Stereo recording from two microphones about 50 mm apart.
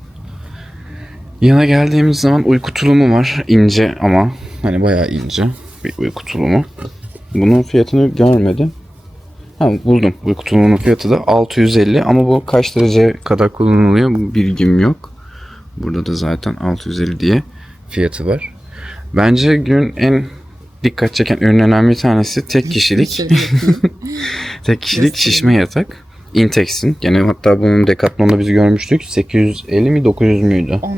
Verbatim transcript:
Yana geldiğimiz zaman uyku tulumu var. İnce ama hani bayağı ince bir uyku tulumu. Bunun fiyatını görmedim. Ha, buldum. Uyku tulumunun fiyatı da altı yüz elli ama bu kaç derece kadar kullanılıyor bu bilgim yok. Burada da zaten altı yüz elli diye fiyatı var. Bence günün en dikkat çeken ürünlerden bir tanesi tek kişilik. tek kişilik şişme yatak. Intex'in. Yani hatta bunun Decathlon'da biz görmüştük. sekiz yüz elli mi dokuz yüz müydü?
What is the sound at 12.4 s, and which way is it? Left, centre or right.
Speech, centre.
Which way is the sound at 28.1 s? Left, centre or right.
Centre.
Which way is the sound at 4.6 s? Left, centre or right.
Right.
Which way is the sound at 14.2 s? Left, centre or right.
Centre.